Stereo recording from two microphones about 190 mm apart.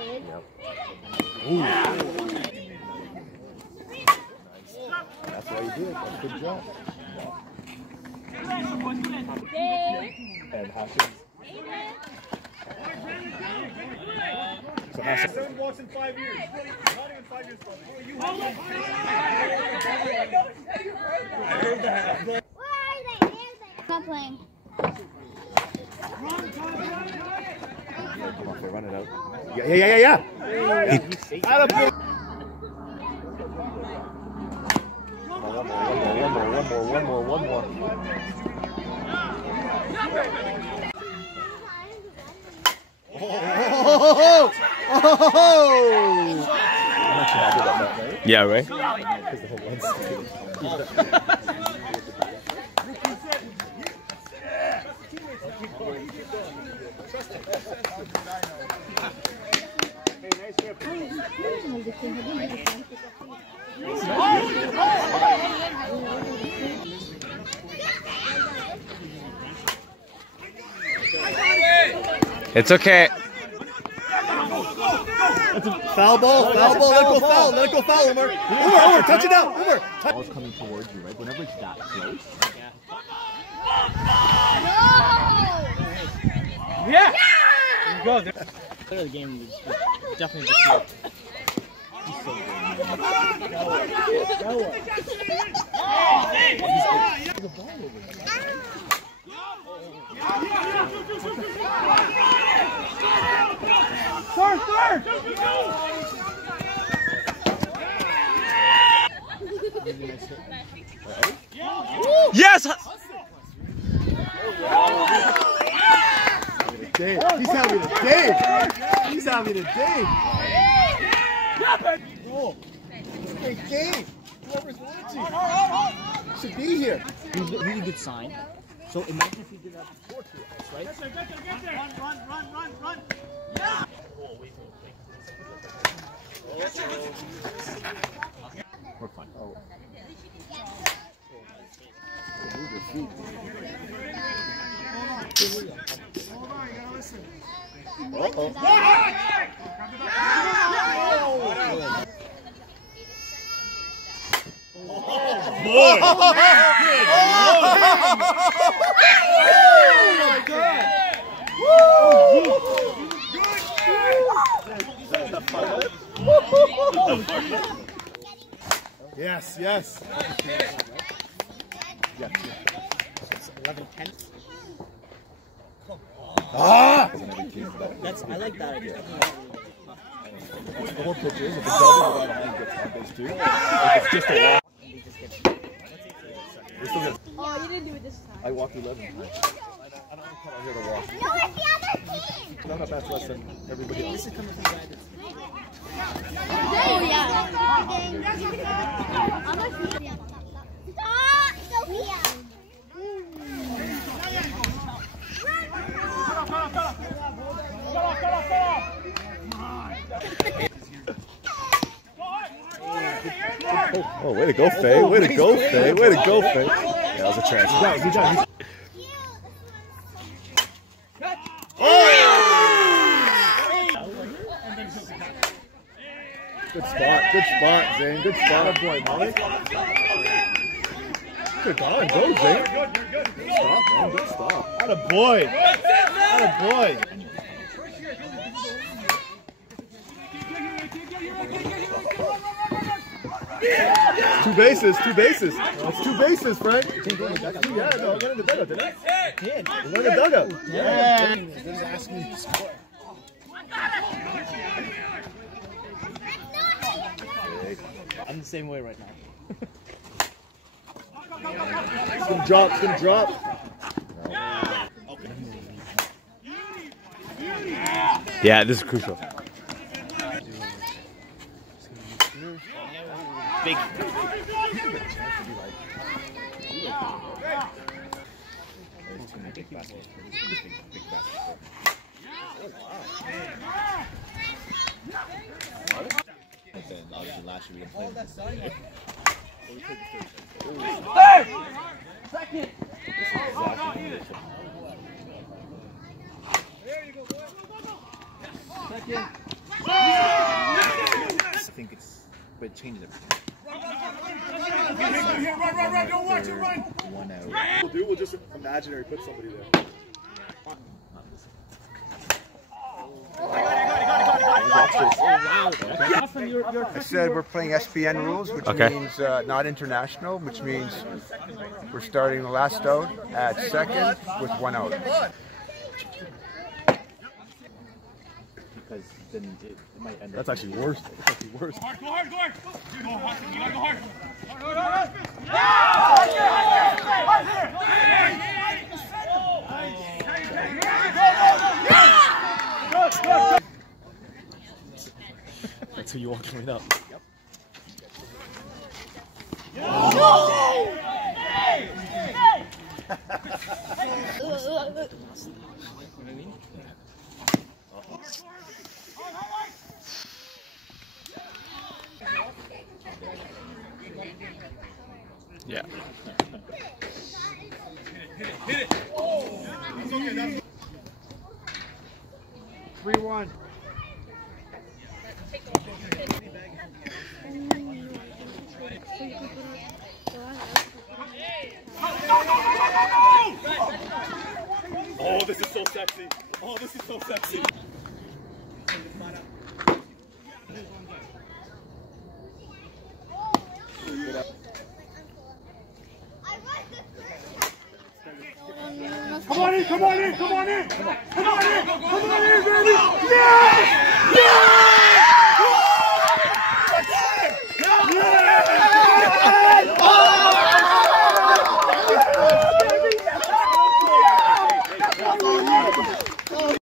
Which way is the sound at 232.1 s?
50° right (ahead or behind).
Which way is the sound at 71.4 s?
65° right (ahead or behind).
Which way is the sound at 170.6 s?
45° right (ahead or behind).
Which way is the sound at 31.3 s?
40° left (ahead or behind).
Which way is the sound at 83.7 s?
50° left (ahead or behind).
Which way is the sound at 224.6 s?
55° right (ahead or behind).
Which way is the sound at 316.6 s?
20° left (ahead or behind).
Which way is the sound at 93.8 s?
45° left (ahead or behind).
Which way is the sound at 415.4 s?
15° left (ahead or behind).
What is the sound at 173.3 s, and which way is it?
Run, 40° right (ahead or behind).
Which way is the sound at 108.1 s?
55° left (ahead or behind).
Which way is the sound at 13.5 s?
55° right (ahead or behind).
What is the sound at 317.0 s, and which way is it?
Speech, 10° left (ahead or behind).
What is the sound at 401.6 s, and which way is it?
Speech, 55° right (ahead or behind).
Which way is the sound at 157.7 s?
20° right (ahead or behind).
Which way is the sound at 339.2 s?
15° left (ahead or behind).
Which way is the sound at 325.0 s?
60° right (ahead or behind).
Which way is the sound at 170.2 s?
45° right (ahead or behind).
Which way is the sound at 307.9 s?
55° left (ahead or behind).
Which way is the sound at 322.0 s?
5° right (ahead or behind).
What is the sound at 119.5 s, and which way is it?
Speech, 40° left (ahead or behind).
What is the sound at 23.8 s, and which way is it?
Children playing, 20° right (ahead or behind).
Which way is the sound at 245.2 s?
35° left (ahead or behind).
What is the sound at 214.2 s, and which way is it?
Speech, 55° left (ahead or behind).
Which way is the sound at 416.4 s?
20° right (ahead or behind).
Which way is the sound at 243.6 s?
50° right (ahead or behind).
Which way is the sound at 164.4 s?
35° right (ahead or behind).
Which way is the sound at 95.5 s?
30° left (ahead or behind).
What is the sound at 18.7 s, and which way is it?
Speech, 55° right (ahead or behind).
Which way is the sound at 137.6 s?
5° left (ahead or behind).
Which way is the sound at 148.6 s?
65° right (ahead or behind).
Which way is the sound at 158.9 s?
50° right (ahead or behind).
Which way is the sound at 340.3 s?
60° right (ahead or behind).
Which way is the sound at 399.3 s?
25° right (ahead or behind).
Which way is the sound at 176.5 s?
35° left (ahead or behind).